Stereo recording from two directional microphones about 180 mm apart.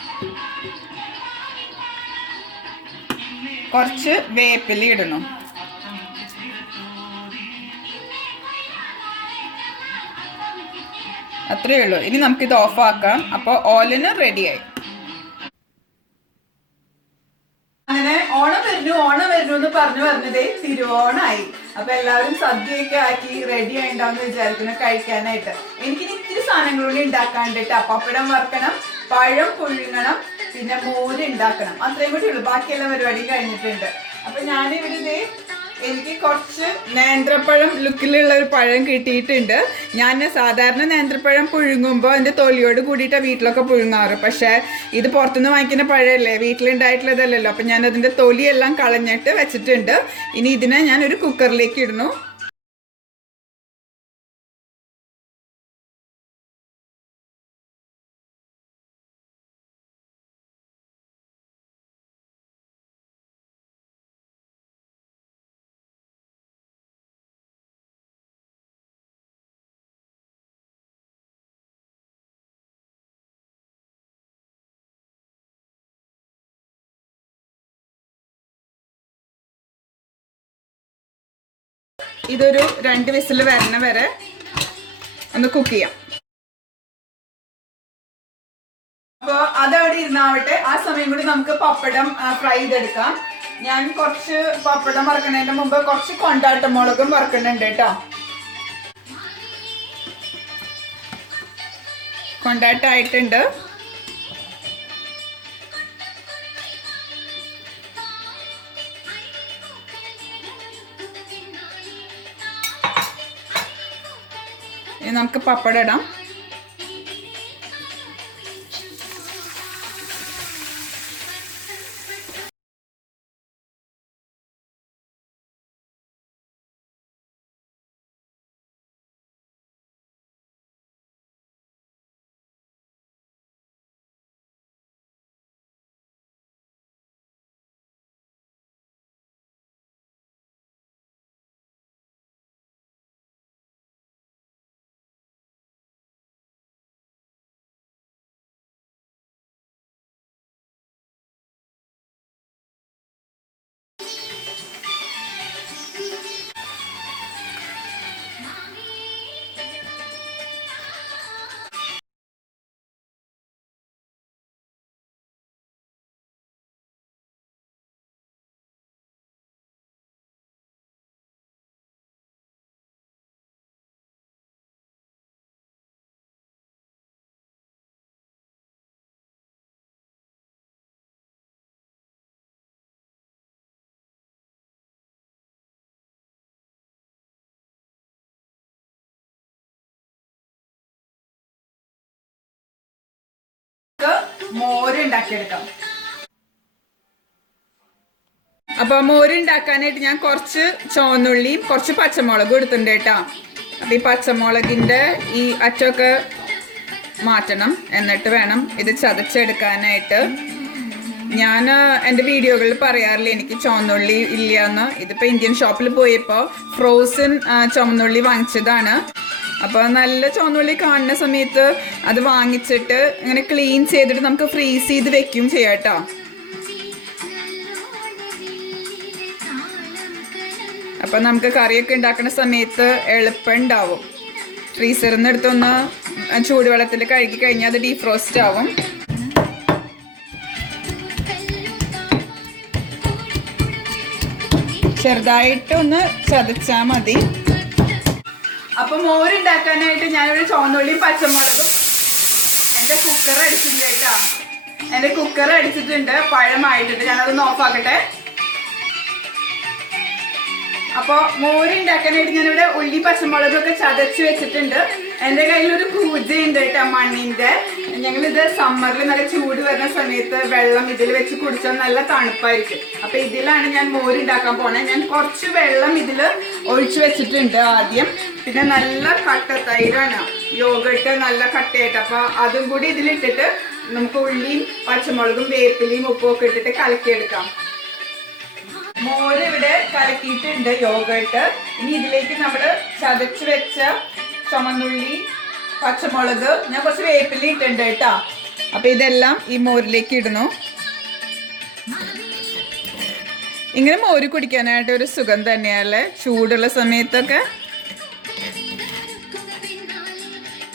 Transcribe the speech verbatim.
കുറച്ച് വേപ്പില ഇടണം. അത്രയേ ഉള്ളൂ. ഇനി നമുക്കിത് ഓഫാക്കാം. അപ്പോൾ ഓലന് റെഡിയായി. അങ്ങനെ ഓണം വരുന്നു ഓണം വരുന്നു എന്ന് പറഞ്ഞു പറഞ്ഞതേ തിരുവോണായി. അപ്പൊ എല്ലാവരും സദ്യയൊക്കെ ആക്കി റെഡി ആയിണ്ടാവുന്ന വിചാരിക്കുന്നു കഴിക്കാനായിട്ട്. എനിക്കിനി ഇത്തിരി സാധനങ്ങളൂടെ ഉണ്ടാക്കാണ്ടിട്ട് പപ്പടം വറക്കണം, പഴം പുഴുങ്ങണം, പിന്നെ മോര് ഉണ്ടാക്കണം. അത്രയും കൂടി ഉള്ളു. ബാക്കിയെല്ലാം പരിപാടി കഴിഞ്ഞിട്ടുണ്ട്. അപ്പൊ ഞാനിവിടെ ഇതേ എനിക്ക് കുറച്ച് നേന്ത്രപ്പഴം ലുക്കിലുള്ള ഒരു പഴം കിട്ടിയിട്ടുണ്ട്. ഞാൻ സാധാരണ നേന്ത്രപ്പഴം പുഴുങ്ങുമ്പോൾ എൻ്റെ തൊലിയോട് കൂടിയിട്ടാണ് വീട്ടിലൊക്കെ പുഴുങ്ങാറ്. പക്ഷേ ഇത് പുറത്തുനിന്ന് വാങ്ങിക്കുന്ന പഴമല്ലേ, വീട്ടിലുണ്ടായിട്ടുള്ളതല്ലല്ലോ. അപ്പം ഞാൻ അതിൻ്റെ തൊലിയെല്ലാം കളഞ്ഞിട്ട് വെച്ചിട്ടുണ്ട്. ഇനി ഇതിനെ ഞാൻ ഒരു കുക്കറിലേക്ക് ഇടുന്നു. ഇതൊരു രണ്ട് വിസിൽ വരണ വരെ ഒന്ന് കുക്ക് ചെയ്യാം. അപ്പോൾ അതവിടെ ഇരുന്നാവട്ടെ. ആ സമയം കൂടി നമുക്ക് പപ്പടം ഫ്രൈ ചെയ്തെടുക്കാം. ഞാൻ കുറച്ച് പപ്പടം വറക്കുന്നതിന്റെ മുമ്പ് കുറച്ച് കൊണ്ടാട്ടമുളകും വറക്കുന്നുണ്ട് കേട്ടോ. കൊണ്ടാട്ടായിട്ടുണ്ട്. ഇനി നമുക്ക് പപ്പടം ഇടാം. മോര് ഉണ്ടാക്കിയെടുക്കാം. അപ്പൊ മോര് ഉണ്ടാക്കാനായിട്ട് ഞാൻ കുറച്ച് ചുവന്നുള്ളിയും കുറച്ച് പച്ചമുളകും എടുത്തിട്ടുണ്ട് കേട്ടോ. അപ്പൊ ഈ പച്ചമുളകിന്റെ ഈ അച്ചൊക്കെ മാറ്റണം, എന്നിട്ട് വേണം ഇത് ചതച്ചെടുക്കാനായിട്ട്. ഞാൻ എൻ്റെ വീഡിയോകളിൽ പറയാറില്ല എനിക്ക് ചുവന്നുള്ളി ഇല്ല എന്ന്. ഇതിപ്പോൾ ഇന്ത്യൻ ഷോപ്പിൽ പോയപ്പോൾ ഫ്രോസൺ ചുവന്നുള്ളി വാങ്ങിച്ചതാണ്. അപ്പോൾ നല്ല ചുവന്നുള്ളി കാണുന്ന സമയത്ത് അത് വാങ്ങിച്ചിട്ട് ഇങ്ങനെ ക്ലീൻ ചെയ്തിട്ട് നമുക്ക് ഫ്രീസ് ചെയ്ത് വെക്കും ചെയ്യാം കേട്ടോ. അപ്പം നമുക്ക് കറിയൊക്കെ ഉണ്ടാക്കുന്ന സമയത്ത് എളുപ്പം ഉണ്ടാവും. ഫ്രീസറിൽ നിന്ന് എടുത്തൊന്ന് ചൂടുവെള്ളത്തിൽ കഴുകി കഴിഞ്ഞാൽ അത് ഡീഫ്രോസ്റ്റ് ആവും. ചെറുതായിട്ടൊന്ന് ചതച്ചാൽ മതി. അപ്പൊ മോരുണ്ടാക്കാനായിട്ട് ഞാനൊരു ചുവന്നുള്ളിയും പച്ചമുളകും എന്റെ കുക്കർ അടിച്ചിട്ടുണ്ട് കേട്ടോ. എന്റെ കുക്കർ അടിച്ചിട്ടുണ്ട്, പഴമായിട്ടുണ്ട്. ഞാനതൊന്ന് ഓഫാക്കട്ടെ. അപ്പൊ മോരുണ്ടാക്കാനായിട്ട് ഞാനിവിടെ ഉള്ളി പച്ചമുളകൊക്കെ ചതച്ച് വെച്ചിട്ടുണ്ട്. എന്റെ കയ്യിലൊരു കൂജയുണ്ട് കേട്ടോ, മണ്ണിന്റെ. ഞങ്ങളിത് സമ്മറിൽ നല്ല ചൂട് വരുന്ന സമയത്ത് വെള്ളം ഇതിൽ വെച്ച് കുടിച്ചാൽ നല്ല തണുപ്പായിരിക്കും. അപ്പൊ ഇതിലാണ് ഞാൻ മോരുണ്ടാക്കാൻ പോണേ. ഞാൻ കുറച്ച് വെള്ളം ഇതില് ഒഴിച്ചു വെച്ചിട്ടുണ്ട് ആദ്യം. പിന്നെ നല്ല കട്ട തൈരാണ്, യോഗട്ട് നല്ല കട്ടയായിട്ട്. അപ്പൊ അതും കൂടി ഇതിലിട്ടിട്ട് നമുക്ക് ഉള്ളിയും പച്ചമുളകും വേപ്പിലയും ഉപ്പും ഒക്കെ ഇട്ടിട്ട് കലക്കിയെടുക്കാം. മോര് ഇവിടെ കലക്കിയിട്ടുണ്ട്, യോഗട്ട്. ഇനി ഇതിലേക്ക് നമ്മള് ചതച്ച് വെച്ച ചുമന്നുള്ളി പച്ചമുളക് ഞാൻ കുറച്ച് വേപ്പില ഇട്ടുണ്ട് കേട്ടോ. അപ്പൊ ഇതെല്ലാം ഈ മോരിലേക്ക് ഇടണു. ഇങ്ങനെ മോര് കുടിക്കാനായിട്ട് ഒരു സുഖം തന്നെയല്ലേ ചൂടുള്ള സമയത്തൊക്കെ.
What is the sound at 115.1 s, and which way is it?
Speech, 55° right (ahead or behind).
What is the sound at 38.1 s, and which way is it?
Speech, 60° right (ahead or behind).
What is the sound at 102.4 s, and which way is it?
Speech, 45° right (ahead or behind).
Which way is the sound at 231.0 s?
55° left (ahead or behind).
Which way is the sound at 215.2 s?
65° left (ahead or behind).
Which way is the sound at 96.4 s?
30° right (ahead or behind).